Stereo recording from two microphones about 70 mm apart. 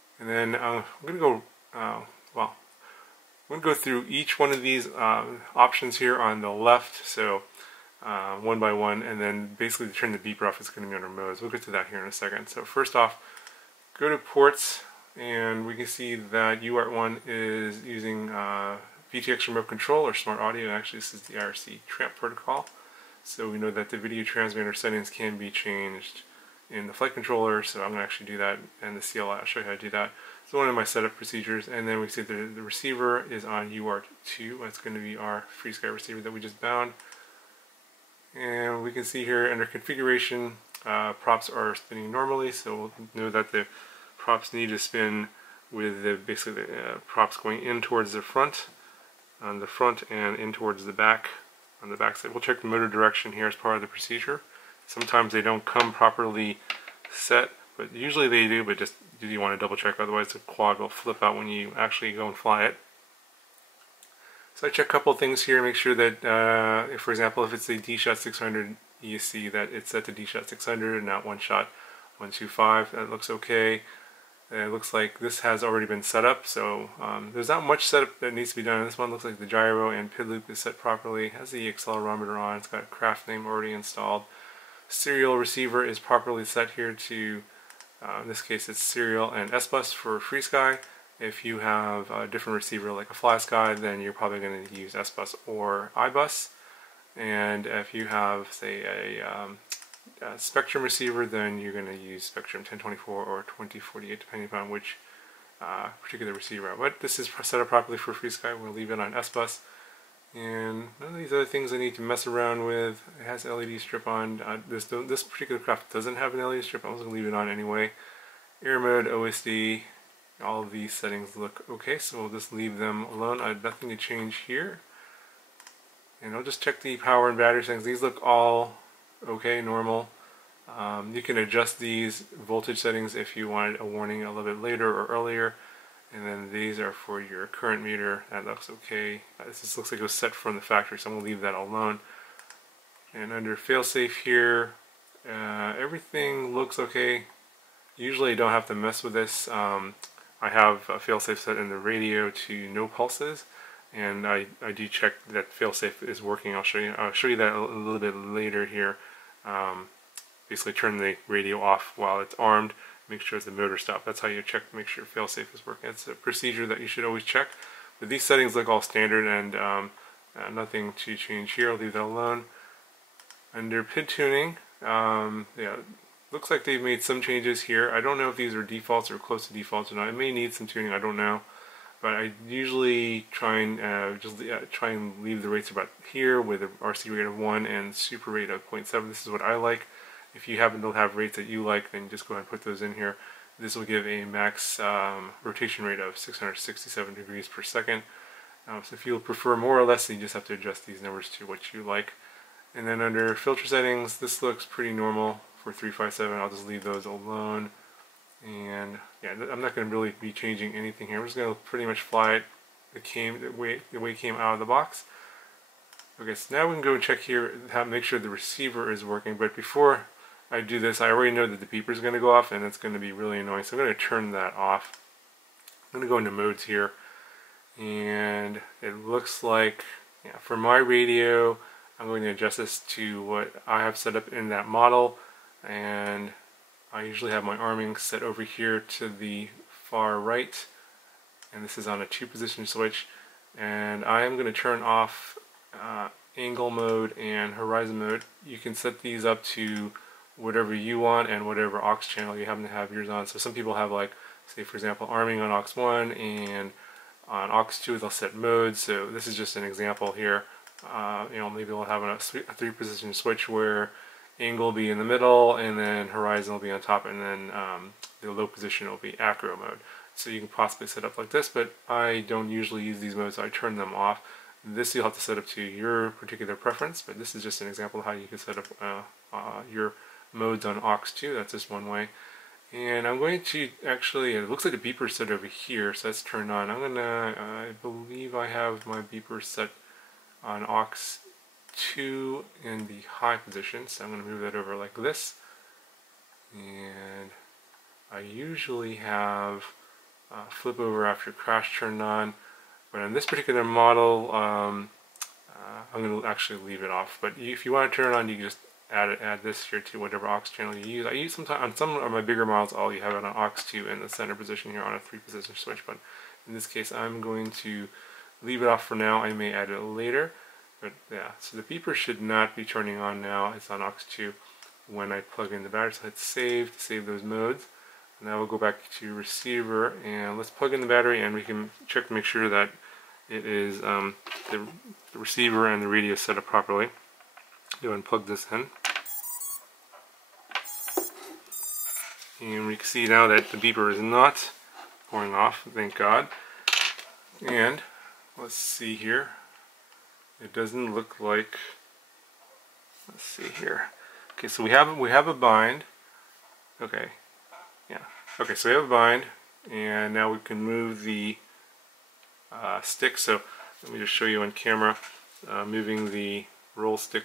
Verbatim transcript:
And then uh, I'm going to go, uh, well, I'm going to go through each one of these uh, options here on the left, so uh, one by one, and then basically to turn the beeper off, it's going to be under modes. We'll get to that here in a second. So first off, go to ports, and we can see that U A R T one is using uh, V T X remote control or smart audio. Actually, this is the I R C tramp protocol. So we know that the video transmitter settings can be changed in the flight controller, so I'm going to actually do that, and the C L I, I'll show you how to do that. So one of my setup procedures, and then we see the, the receiver is on U A R T two. That's going to be our FrSky receiver that we just bound. And we can see here under configuration, uh, props are spinning normally, so we'll know that the props need to spin with the, basically the uh, props going in towards the front, on the front and in towards the back, on the back side. We'll check the motor direction here as part of the procedure. Sometimes they don't come properly set, but usually they do, but just do you want to double check, otherwise the quad will flip out when you actually go and fly it. So I check a couple of things here, make sure that, uh, if, for example, if it's a D SHOT six hundred E S C, that it's set to D SHOT six hundred and not one shot one twenty-five. That looks okay. And it looks like this has already been set up, so um, there's not much setup that needs to be done. This one looks like the gyro and P I D loop is set properly. It has the accelerometer on. It's got a craft name already installed. Serial receiver is properly set here to, uh, in this case it's serial and S bus for FrSky. If you have a different receiver like a FlySky, then you're probably going to use S bus or I bus. And if you have, say, a, um, a Spectrum receiver, then you're going to use Spectrum ten twenty-four or twenty forty-eight, depending upon which uh, particular receiver. But this is set up properly for FrSky. We'll leave it on S bus. And none of these other things I need to mess around with. It has L E D strip on. Uh, this this particular craft doesn't have an L E D strip. I was going to leave it on anyway. Air mode, O S D, all of these settings look okay, so we'll just leave them alone. I have nothing to change here. And I'll just check the power and battery settings. These look all okay, normal. Um, you can adjust these voltage settings if you wanted a warning a little bit later or earlier. And then these are for your current meter. That looks okay. Uh, this just looks like it was set from the factory, so I'm going to leave that alone. And under failsafe here, uh, everything looks okay. Usually I don't have to mess with this. Um, I have a failsafe set in the radio to no pulses, and I, I do check that failsafe is working. I'll show you. I'll show you that a, a little bit later here. Um, basically, turn the radio off while it's armed. Make sure the motor stops. That's how you check to make sure failsafe is working. It's a procedure that you should always check. But these settings look all standard, and um, uh, nothing to change here. I'll leave that alone. Under P I D tuning, um, yeah, looks like they've made some changes here. I don't know if these are defaults or close to defaults or not. It may need some tuning. I don't know. But I usually try and uh, just uh, try and leave the rates about here with an R C rate of one and super rate of zero point seven. This is what I like. If you happen to have rates that you like, then just go ahead and put those in here. This will give a max um, rotation rate of six hundred sixty-seven degrees per second. Um, so if you prefer more or less, then you just have to adjust these numbers to what you like. And then under filter settings, this looks pretty normal for three five seven. I'll just leave those alone. And yeah, I'm not going to really be changing anything here. I'm just going to pretty much fly it the, came, the, way, the way it came out of the box. Okay, so now we can go and check here how to make sure the receiver is working. But before I do this, I already know that the beeper is going to go off, and it's going to be really annoying. So I'm going to turn that off. I'm going to go into modes here, and it looks like yeah, for my radio, I'm going to adjust this to what I have set up in that model, and I usually have my arming set over here to the far right, and this is on a two position switch, and I am going to turn off uh, angle mode and horizon mode. You can set these up to whatever you want and whatever aux channel you happen to have yours on. So some people have, like, say for example, arming on aux one, and on aux two they'll set modes. So this is just an example here. Uh, you know, maybe they'll have a, a three position switch where angle will be in the middle, and then horizon will be on top, and then um, the low position will be acro mode. So you can possibly set up like this, but I don't usually use these modes, so I turn them off. This you'll have to set up to your particular preference, but this is just an example of how you can set up uh, uh, your modes on aux two. That's just one way. And I'm going to actually, it looks like the beeper is set over here, so that's turned on. I'm gonna, uh, I believe I have my beeper set on aux two in the high position, so I'm going to move that over like this. And I usually have uh, flip over after crash turned on, but on this particular model, um, uh, I'm going to actually leave it off. But if you want to turn it on, you can just add it, add this here to whatever aux channel you use. I use sometimes on some of my bigger models, I'll have it on aux two in the center position here on a three position switch. But in this case, I'm going to leave it off for now. I may add it later. But yeah, so the beeper should not be turning on now. It's on aux two when I plug in the battery. So hit save to save those modes. And now we'll go back to receiver, and let's plug in the battery, and we can check to make sure that it is um, the, the receiver and the radio set up properly. Go ahead and plug this in. And we can see now that the beeper is not going off, thank God. And let's see here. It doesn't look like, let's see here. Okay, so we have we have a bind. Okay, yeah. Okay, so we have a bind, and now we can move the uh, stick. So let me just show you on camera, uh, moving the roll stick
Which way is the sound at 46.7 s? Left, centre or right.
Centre.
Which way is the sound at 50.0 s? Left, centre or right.
Centre.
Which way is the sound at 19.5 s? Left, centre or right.
Centre.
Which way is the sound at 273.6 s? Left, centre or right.
Centre.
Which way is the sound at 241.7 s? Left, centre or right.
Centre.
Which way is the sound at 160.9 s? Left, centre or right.
Centre.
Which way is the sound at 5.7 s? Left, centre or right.
Centre.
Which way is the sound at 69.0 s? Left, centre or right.
Centre.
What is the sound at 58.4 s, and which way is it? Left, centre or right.
Speech, centre.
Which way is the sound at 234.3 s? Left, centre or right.
Centre.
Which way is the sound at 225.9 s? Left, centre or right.
Centre.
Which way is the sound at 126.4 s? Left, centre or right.
Centre.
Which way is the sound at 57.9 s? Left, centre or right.
Right.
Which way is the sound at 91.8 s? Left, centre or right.
Centre.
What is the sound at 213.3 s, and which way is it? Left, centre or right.
Speech, centre.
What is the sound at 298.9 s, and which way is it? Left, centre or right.
Speech, centre.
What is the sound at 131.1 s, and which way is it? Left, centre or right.
Speech, centre.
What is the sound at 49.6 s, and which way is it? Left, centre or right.
Speech, right.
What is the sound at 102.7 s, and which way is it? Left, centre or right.
Speech, centre.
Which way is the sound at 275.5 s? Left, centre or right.
Centre.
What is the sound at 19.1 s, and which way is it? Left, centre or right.
Speech, centre.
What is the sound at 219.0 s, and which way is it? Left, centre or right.
Speech, centre.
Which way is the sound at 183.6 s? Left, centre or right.
Centre.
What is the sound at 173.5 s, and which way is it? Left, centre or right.
Speech, centre.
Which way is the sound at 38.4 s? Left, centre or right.
Centre.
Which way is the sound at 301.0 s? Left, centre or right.
Centre.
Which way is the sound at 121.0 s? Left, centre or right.
Centre.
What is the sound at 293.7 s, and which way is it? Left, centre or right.
Speech, centre.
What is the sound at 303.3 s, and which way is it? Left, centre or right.
Speech, centre.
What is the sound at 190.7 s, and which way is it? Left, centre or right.
Speech, centre.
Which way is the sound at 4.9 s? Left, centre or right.
Centre.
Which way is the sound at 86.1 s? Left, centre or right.
Centre.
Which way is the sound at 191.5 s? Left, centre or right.
Centre.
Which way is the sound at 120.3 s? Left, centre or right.
Centre.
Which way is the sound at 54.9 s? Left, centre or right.
Centre.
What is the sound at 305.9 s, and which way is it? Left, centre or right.
Speech, centre.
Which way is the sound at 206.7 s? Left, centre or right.
Centre.